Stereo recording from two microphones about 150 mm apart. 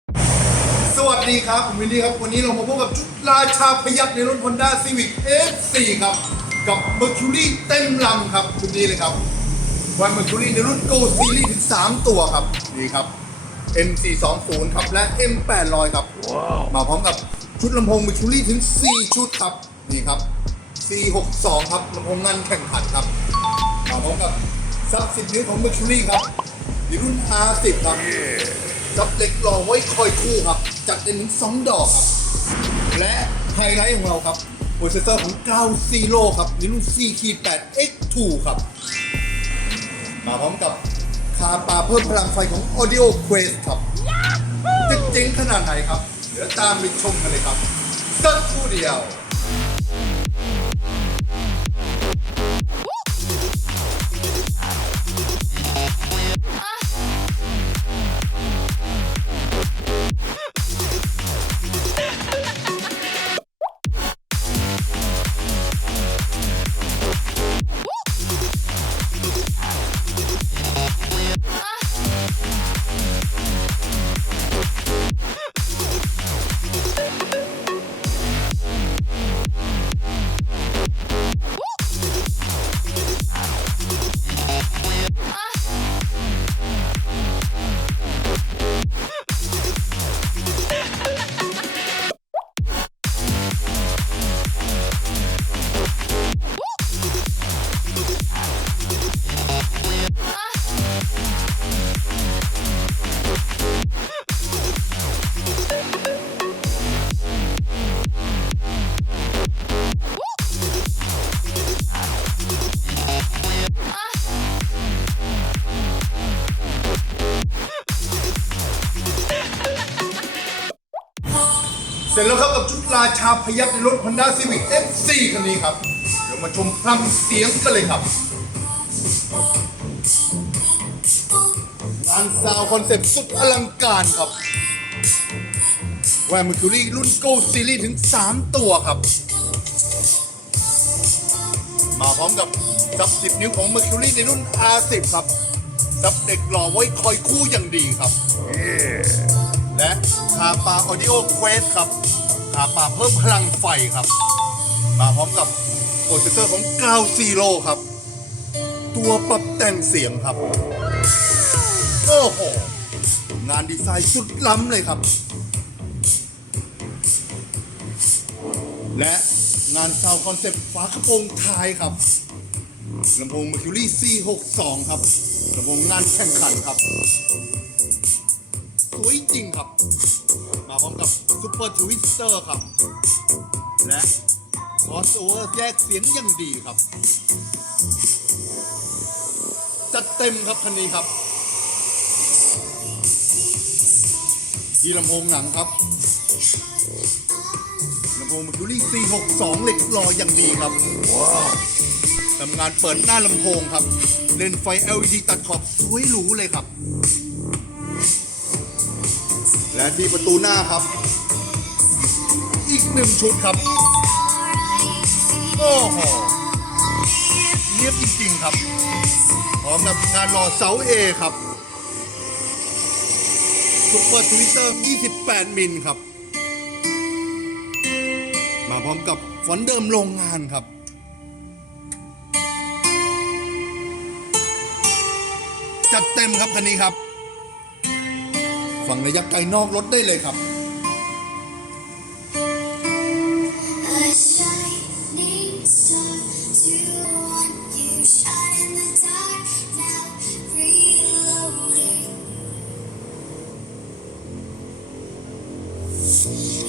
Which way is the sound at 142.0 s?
30° left (ahead or behind).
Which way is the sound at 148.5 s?
Centre (ahead or behind).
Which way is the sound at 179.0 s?
40° left (ahead or behind).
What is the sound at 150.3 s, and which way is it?
Music, 30° left (ahead or behind).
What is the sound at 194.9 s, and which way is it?
Speech, 35° left (ahead or behind).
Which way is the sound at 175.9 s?
30° left (ahead or behind).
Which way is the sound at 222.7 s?
20° right (ahead or behind).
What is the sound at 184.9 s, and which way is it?
Speech, 45° left (ahead or behind).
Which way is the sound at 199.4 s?
15° left (ahead or behind).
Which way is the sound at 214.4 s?
15° right (ahead or behind).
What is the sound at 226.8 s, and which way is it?
Music, 20° right (ahead or behind).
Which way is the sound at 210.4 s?
25° left (ahead or behind).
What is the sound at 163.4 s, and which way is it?
Speech, 20° left (ahead or behind).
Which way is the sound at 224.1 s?
75° right (ahead or behind).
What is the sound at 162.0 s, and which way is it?
Music, 15° left (ahead or behind).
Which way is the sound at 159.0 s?
15° left (ahead or behind).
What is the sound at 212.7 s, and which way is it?
Music, 10° left (ahead or behind).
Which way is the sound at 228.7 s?
60° right (ahead or behind).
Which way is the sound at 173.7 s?
75° left (ahead or behind).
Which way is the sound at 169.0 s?
35° left (ahead or behind).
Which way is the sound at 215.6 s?
5° left (ahead or behind).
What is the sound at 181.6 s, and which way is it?
Music, 40° left (ahead or behind).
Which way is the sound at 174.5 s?
80° left.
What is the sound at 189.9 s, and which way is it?
Speech, 45° left (ahead or behind).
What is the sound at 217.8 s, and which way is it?
Speech, 5° left (ahead or behind).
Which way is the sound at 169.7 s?
40° left (ahead or behind).